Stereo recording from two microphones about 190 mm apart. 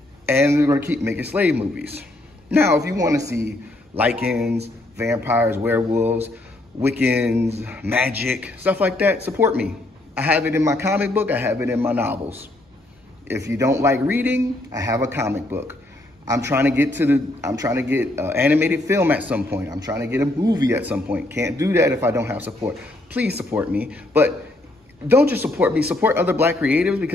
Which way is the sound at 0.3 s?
15° right (ahead or behind).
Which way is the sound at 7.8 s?
35° right (ahead or behind).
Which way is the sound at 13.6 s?
15° right (ahead or behind).